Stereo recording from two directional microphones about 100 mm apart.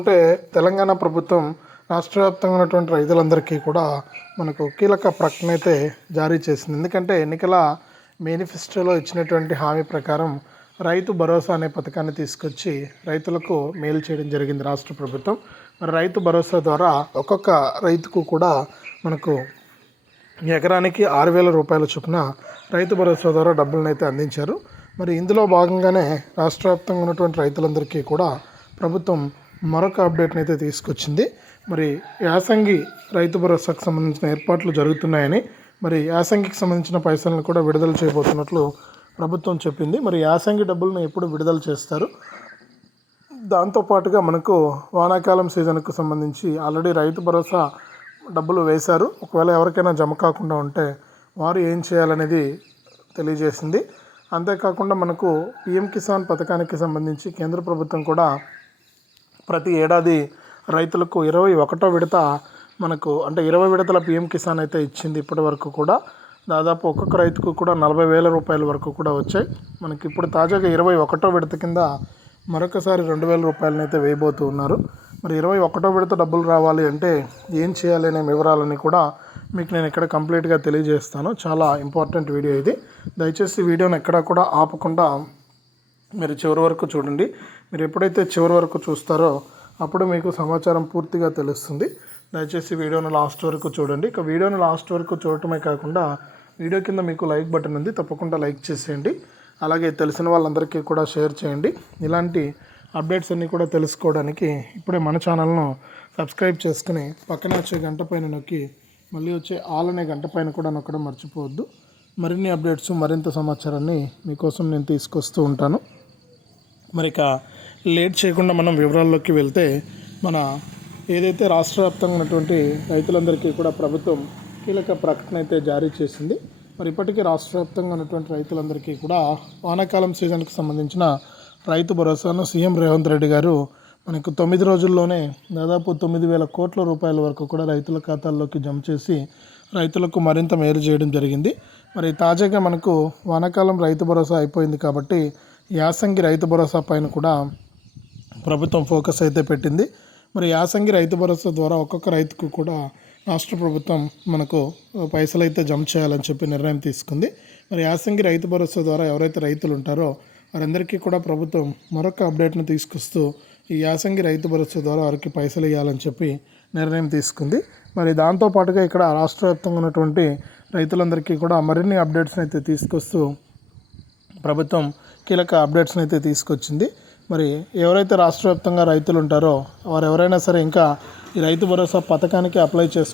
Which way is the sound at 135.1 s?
90° left.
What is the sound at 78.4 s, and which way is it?
A man's voice, 30° right (ahead or behind).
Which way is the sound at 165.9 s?
80° left.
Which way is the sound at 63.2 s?
80° right.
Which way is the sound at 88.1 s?
55° right (ahead or behind).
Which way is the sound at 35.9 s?
25° left (ahead or behind).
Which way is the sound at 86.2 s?
50° right (ahead or behind).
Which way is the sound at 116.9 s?
80° left.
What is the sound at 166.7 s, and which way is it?
Speech, 50° left (ahead or behind).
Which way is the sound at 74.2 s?
35° right (ahead or behind).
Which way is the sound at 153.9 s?
90° left.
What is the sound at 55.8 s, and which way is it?
Speech, 35° right (ahead or behind).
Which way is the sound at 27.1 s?
15° left (ahead or behind).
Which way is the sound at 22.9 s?
20° left (ahead or behind).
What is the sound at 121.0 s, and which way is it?
A man's voice, 90° left.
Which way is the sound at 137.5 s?
90° left.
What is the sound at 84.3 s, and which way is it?
Speech, 65° right (ahead or behind).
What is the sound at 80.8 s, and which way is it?
Speech, 90° right.